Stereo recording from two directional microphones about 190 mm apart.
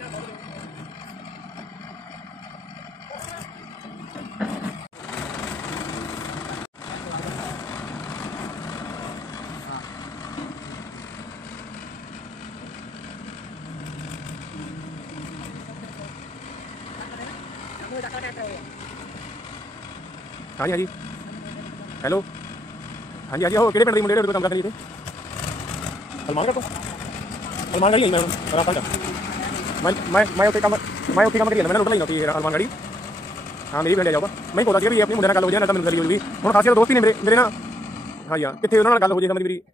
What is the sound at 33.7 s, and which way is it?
Speech, 15° left (ahead or behind).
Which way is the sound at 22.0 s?
15° left (ahead or behind).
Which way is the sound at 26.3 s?
30° left (ahead or behind).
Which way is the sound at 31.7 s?
20° left (ahead or behind).